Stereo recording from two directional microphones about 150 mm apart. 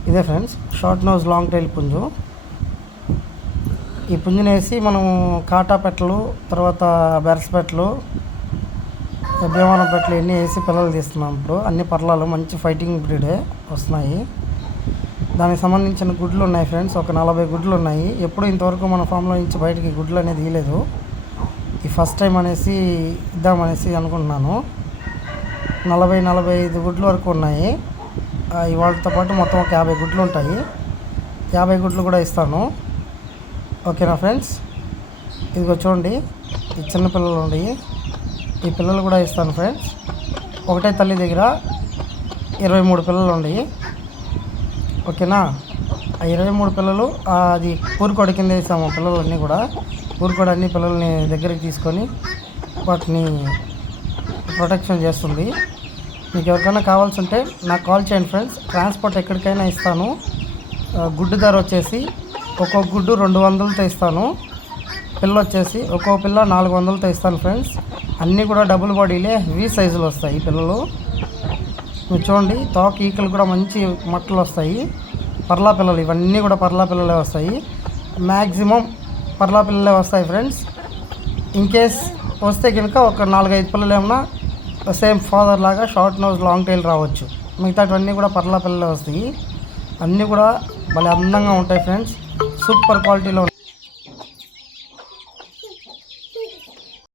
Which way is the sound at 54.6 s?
10° left (ahead or behind).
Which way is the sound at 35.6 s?
15° left (ahead or behind).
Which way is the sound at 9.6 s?
15° left (ahead or behind).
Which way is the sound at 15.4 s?
15° left (ahead or behind).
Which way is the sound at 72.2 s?
10° left (ahead or behind).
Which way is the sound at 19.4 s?
15° left (ahead or behind).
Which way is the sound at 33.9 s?
15° left (ahead or behind).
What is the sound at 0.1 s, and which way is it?
Speech, 15° left (ahead or behind).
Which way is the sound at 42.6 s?
10° left (ahead or behind).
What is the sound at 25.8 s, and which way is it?
Speech, 15° left (ahead or behind).